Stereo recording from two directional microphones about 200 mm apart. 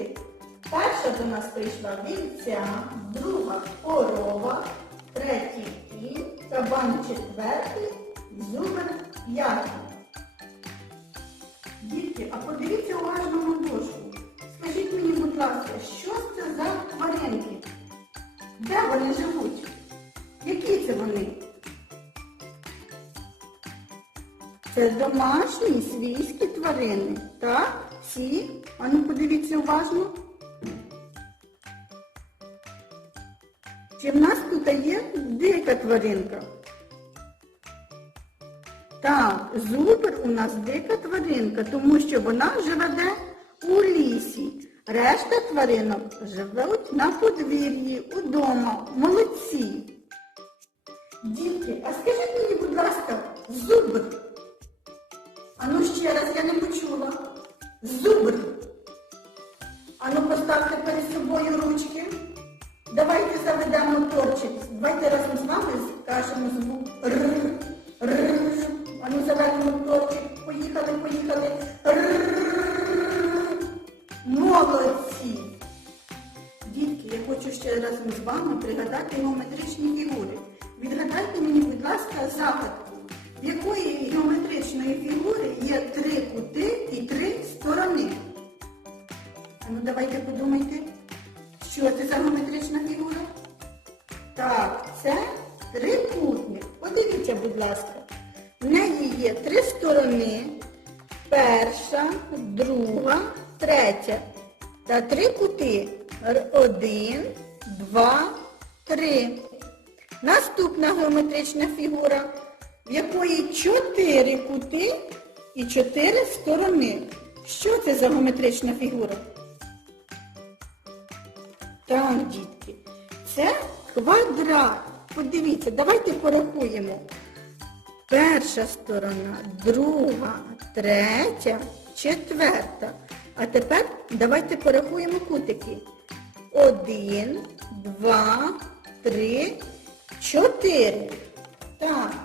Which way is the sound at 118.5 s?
30° right (ahead or behind).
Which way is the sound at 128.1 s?
45° right (ahead or behind).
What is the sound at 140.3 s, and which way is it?
Speech, 35° right (ahead or behind).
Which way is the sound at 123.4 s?
35° right (ahead or behind).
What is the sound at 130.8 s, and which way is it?
A woman's voice, 50° right (ahead or behind).